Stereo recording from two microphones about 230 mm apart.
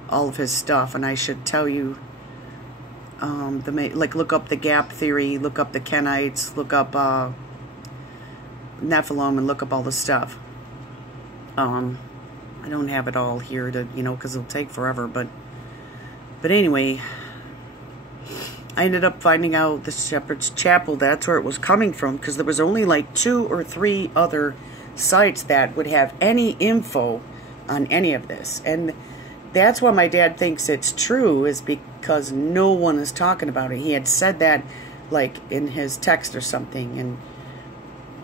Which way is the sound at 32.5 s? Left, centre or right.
Left.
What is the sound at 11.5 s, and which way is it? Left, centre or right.
Speech, left.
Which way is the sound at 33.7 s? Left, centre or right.
Centre.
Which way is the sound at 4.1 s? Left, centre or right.
Left.